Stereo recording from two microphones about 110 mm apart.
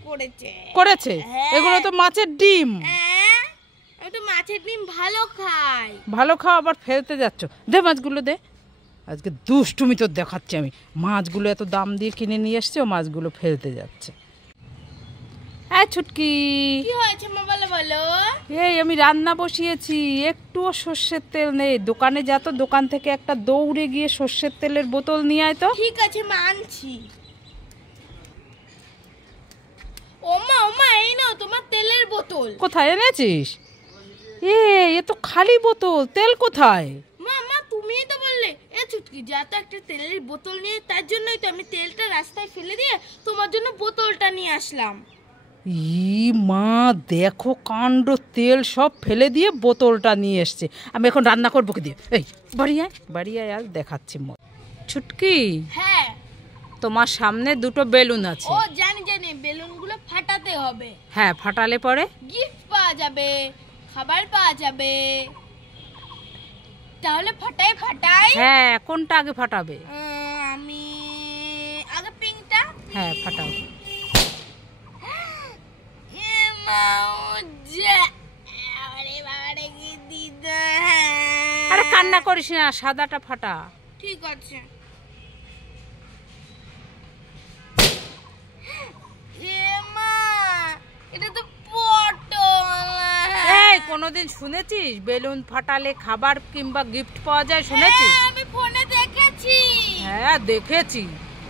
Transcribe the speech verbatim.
করেছে করেছে এগুলো তো মাছের ডিম। হ্যাঁ আমি তো মাছের ডিম ভালো খাই। ভালো খাও আবার ফেলতে যাচ্ছ। দে মাছগুলো দে। আজকে দুষ্টুমি তো দেখাচ্ছি আমি। মাছগুলো এত দাম দিয়ে কিনে নিয়ে এসছে ও মাছগুলো ফেলতে যাচ্ছে। হ্যাঁ ছুটকি কি হয়েছে মা বলো বলো। এই আমি রান্না বসিয়েছি, একটুও সর্ষের তেল নেই। দোকানে যা তো দোকান থেকে একটা দৌড়ে গিয়ে সর্ষের তেলের বোতল নিয়ে আয় তো। ঠিক আছে মা আনছি। ওমা ওমা এই নাও তোমার তেলের বোতল। কোথায় এনেছিস? এ এ তো খালি বোতল, তেল কোথায়? মা মা তুমিই তো বললে এ ছুটকি যা তো একটা তেলের বোতল নিয়ে, তার জন্যই তো আমি তেলটা রাস্তায় ফেলে দিয়ে তোমার জন্য বোতলটা নিয়ে আসলাম। ই মা দেখো কাণ্ড, তেল সব ফেলে দিয়ে বোতলটা নিয়ে এসছে। আমি এখন রান্না করবো কি দিয়ে? এই বাড়ি আয় বাড়ি আয় আর দেখাচ্ছি মত। ছুটকি হ্যাঁ তোমার সামনে দুটো বেলুন আছে। ও জানি জানি, বেলুনগুলো ফাটাতে হবে। হ্যাঁ ফাটালে পরে গিফট পাওয়া যাবে, খাবার পাওয়া যাবে। তাহলে ফাটাই ফাটাই। হ্যাঁ কোনটা আগে ফাটাবে? আমি আগে পিঙ্কটা। হ্যাঁ ফাটাও। আরে কান্না করিস না, সাদাটা ফাটা। ঠিক আছে। এটা তো পটল। এই কোনোদিন শুনেছিস বেলুন ফাটালে খাবার কিংবা গিফট পাওয়া যায়? শুনেছিস? আমি ফোনে দেখেছি। হ্যাঁ দেখেছি।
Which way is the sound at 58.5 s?
50° left (ahead or behind).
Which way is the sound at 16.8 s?
60° left (ahead or behind).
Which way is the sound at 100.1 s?
15° right (ahead or behind).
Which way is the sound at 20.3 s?
5° left (ahead or behind).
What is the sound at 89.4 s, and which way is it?
Goat, 40° left (ahead or behind).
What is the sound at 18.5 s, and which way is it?
Speech, 5° left (ahead or behind).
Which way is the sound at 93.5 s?
15° right (ahead or behind).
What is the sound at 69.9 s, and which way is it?
Child singing, 50° left (ahead or behind).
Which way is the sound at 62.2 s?
55° left (ahead or behind).